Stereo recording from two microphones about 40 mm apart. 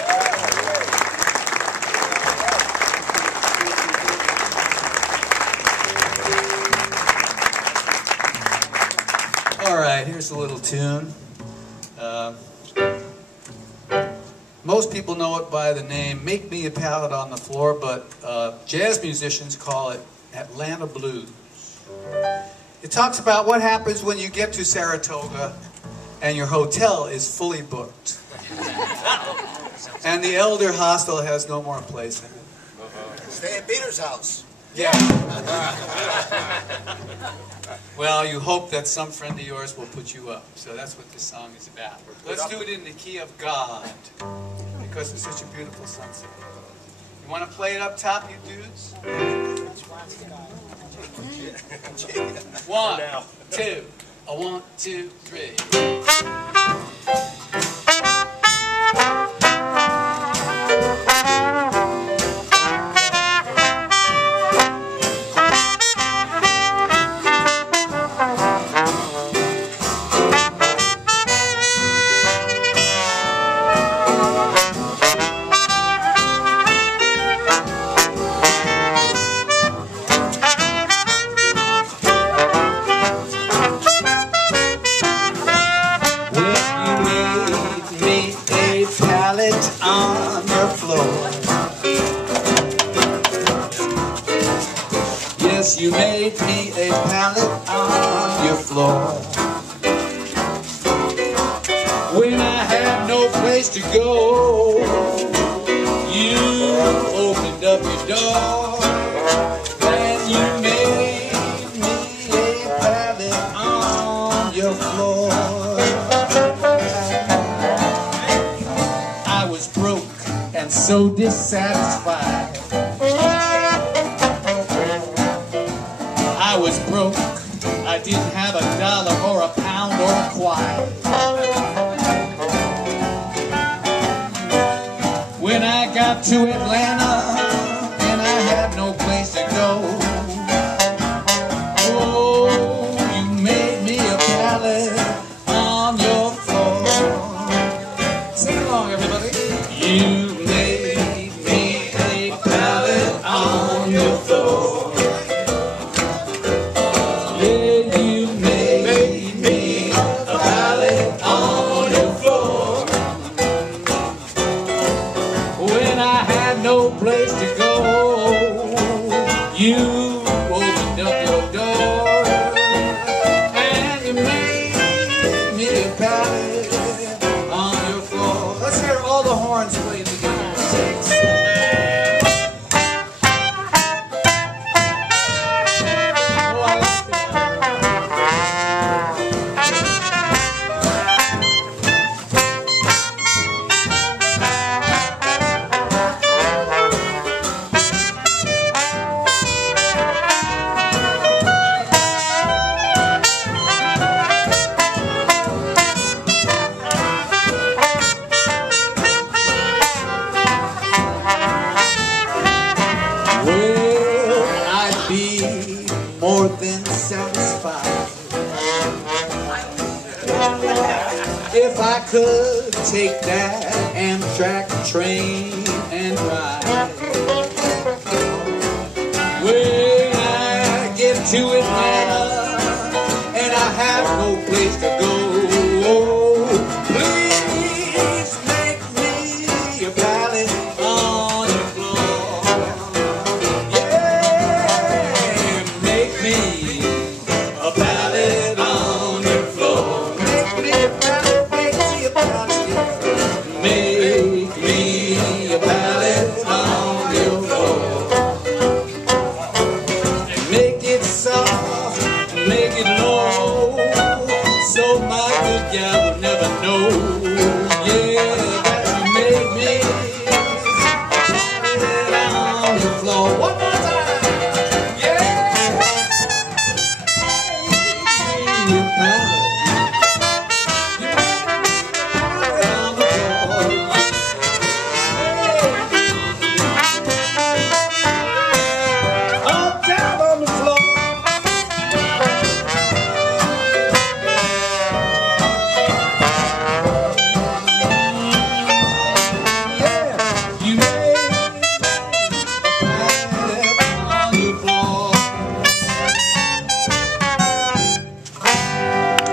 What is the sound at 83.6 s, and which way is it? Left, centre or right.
Brass instrument, centre.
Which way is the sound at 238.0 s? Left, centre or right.
Centre.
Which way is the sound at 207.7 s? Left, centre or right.
Centre.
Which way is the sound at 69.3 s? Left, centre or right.
Centre.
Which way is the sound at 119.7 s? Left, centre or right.
Centre.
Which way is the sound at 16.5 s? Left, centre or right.
Centre.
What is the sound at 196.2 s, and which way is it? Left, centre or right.
Music, centre.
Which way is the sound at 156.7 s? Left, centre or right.
Centre.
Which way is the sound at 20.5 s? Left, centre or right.
Centre.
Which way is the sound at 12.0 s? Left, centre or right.
Centre.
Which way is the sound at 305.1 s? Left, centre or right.
Centre.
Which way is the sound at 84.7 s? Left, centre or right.
Centre.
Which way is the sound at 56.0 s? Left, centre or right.
Left.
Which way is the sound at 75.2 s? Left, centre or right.
Centre.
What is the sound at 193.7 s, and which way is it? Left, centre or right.
Music, centre.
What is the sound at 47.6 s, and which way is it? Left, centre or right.
Speech, centre.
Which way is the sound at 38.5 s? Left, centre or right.
Centre.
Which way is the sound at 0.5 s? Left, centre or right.
Left.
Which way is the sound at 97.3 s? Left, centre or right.
Right.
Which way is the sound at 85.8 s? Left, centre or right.
Centre.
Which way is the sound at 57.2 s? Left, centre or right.
Centre.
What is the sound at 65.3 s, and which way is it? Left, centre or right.
Music, centre.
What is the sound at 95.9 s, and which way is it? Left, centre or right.
Music, centre.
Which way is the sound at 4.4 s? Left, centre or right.
Left.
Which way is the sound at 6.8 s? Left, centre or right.
Left.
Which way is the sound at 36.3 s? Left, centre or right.
Left.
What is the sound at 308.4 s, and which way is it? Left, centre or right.
Music, centre.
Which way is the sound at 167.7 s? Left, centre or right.
Centre.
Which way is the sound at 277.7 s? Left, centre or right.
Centre.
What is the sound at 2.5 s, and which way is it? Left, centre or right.
Applause, left.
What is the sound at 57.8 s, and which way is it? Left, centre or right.
Trumpet, centre.